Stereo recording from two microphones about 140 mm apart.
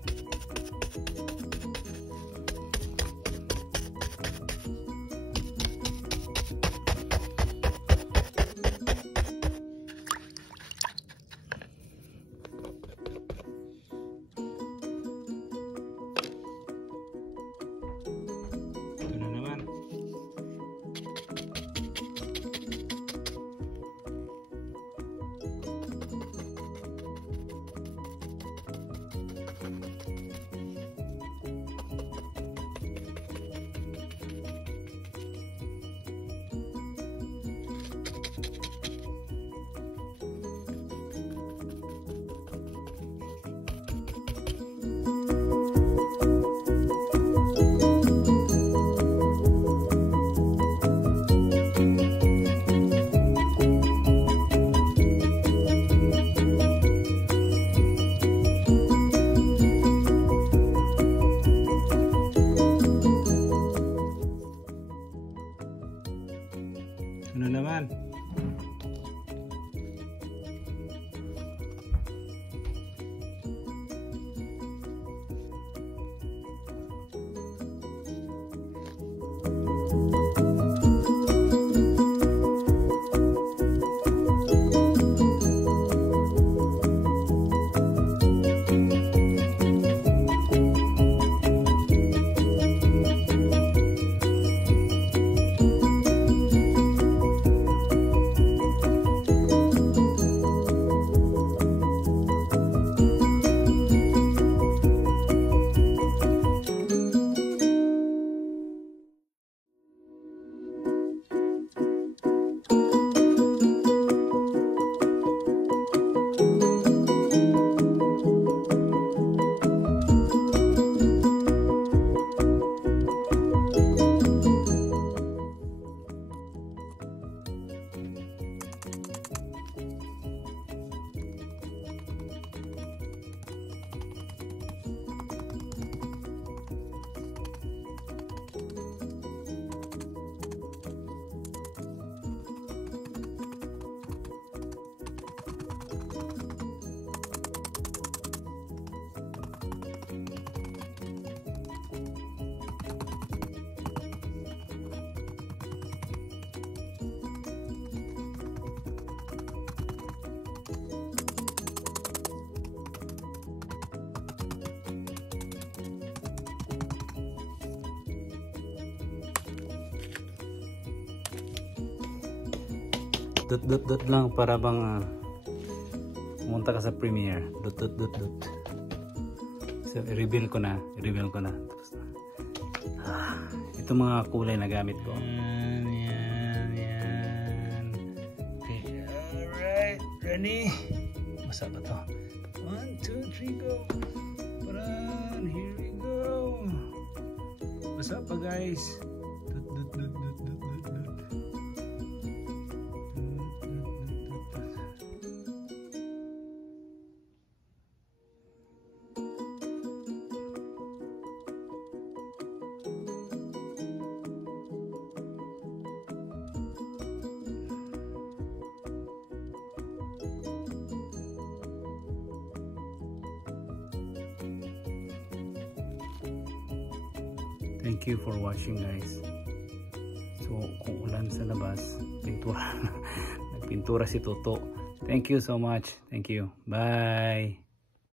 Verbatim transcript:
Ano naman? Dot dot dot lang para bang uh, pumunta ka sa Premiere. Dot dot dot dot. So i-reveal ko na, i-reveal ko na. Tapos na. Ah, ito mga kulay na gamit ko. Yan, yan, yan. Okay, alright, ready? Masa ba to? One, two, three, go. Parang, here we go. Masa pa guys? Dot dot dot dot dot dot dot. Thank you for watching guys. So kung ulan sa labas, pintura nagpintura si Toto. Thank you so much. Thank you. Bye.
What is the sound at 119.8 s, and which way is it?
Music, centre (ahead or behind).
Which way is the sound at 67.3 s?
10° right (ahead or behind).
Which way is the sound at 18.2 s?
5° left (ahead or behind).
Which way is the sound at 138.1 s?
5° left (ahead or behind).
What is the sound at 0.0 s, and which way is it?
Music, 5° left (ahead or behind).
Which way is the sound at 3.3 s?
5° left (ahead or behind).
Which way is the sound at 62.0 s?
Centre (ahead or behind).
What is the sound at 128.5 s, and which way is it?
Music, centre (ahead or behind).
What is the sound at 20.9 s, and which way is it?
Music, 10° right (ahead or behind).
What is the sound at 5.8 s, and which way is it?
Music, 5° left (ahead or behind).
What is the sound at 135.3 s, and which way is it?
Music, 25° right (ahead or behind).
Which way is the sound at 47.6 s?
Centre (ahead or behind).